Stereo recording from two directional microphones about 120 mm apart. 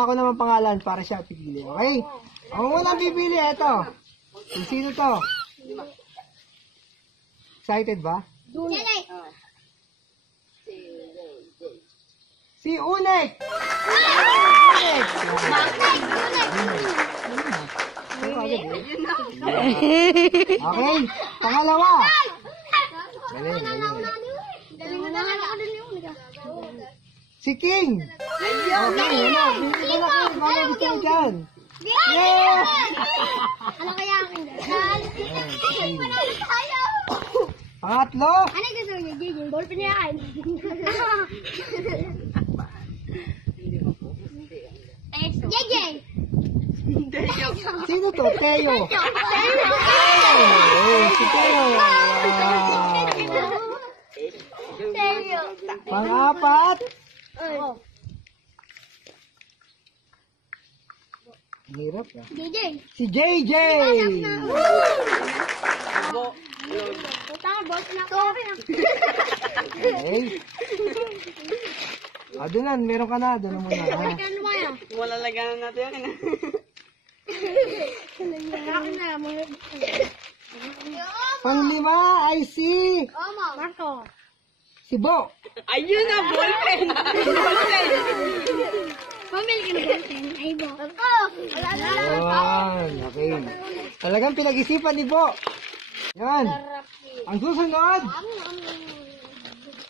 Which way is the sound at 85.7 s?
Centre (ahead or behind).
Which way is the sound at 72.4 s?
20° left (ahead or behind).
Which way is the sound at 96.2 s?
45° left (ahead or behind).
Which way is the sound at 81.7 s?
35° left (ahead or behind).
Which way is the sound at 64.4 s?
Centre (ahead or behind).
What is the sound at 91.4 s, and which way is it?
A child's voice, 20° left (ahead or behind).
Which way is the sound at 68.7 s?
15° right (ahead or behind).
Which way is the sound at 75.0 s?
5° right (ahead or behind).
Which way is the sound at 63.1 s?
65° left (ahead or behind).